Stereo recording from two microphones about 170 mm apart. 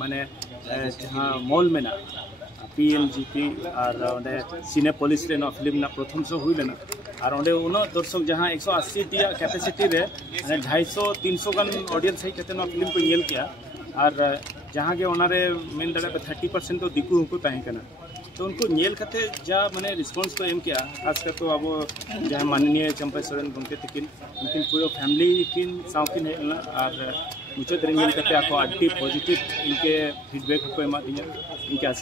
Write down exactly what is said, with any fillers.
माने जहाँ मॉल में ना पी एम जी पी और सिनेपोलिस रे फिल्म ना प्रथम शो हुई लेना और अंडे उन दर्शक जहाँ एक सौ अस्सी टी कैपेसिटी रे ढाई सौ तीन सौ गान ऑडियंस है कहते फिल्म को नेल किया और जहाँ के उनारे मेन दाड़ा थर्टी परसेंट तो दिकू हमको तहकना तो उनको नेल करते जा माने रिस्पॉन्स को एम किया खासकर तो अब जहाँ माननीय चंपा सोरेन गंके तकिन उनकिन पूरा फैमिली किन सावकिन हेलना और मुचाद रे नेल करते आको आडी पॉजिटिव इनके फीडबैक को एमा दिया इनके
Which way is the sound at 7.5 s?
15° left (ahead or behind).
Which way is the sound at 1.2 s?
20° left (ahead or behind).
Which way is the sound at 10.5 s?
15° left (ahead or behind).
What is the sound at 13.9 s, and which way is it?
Speech, 20° left (ahead or behind).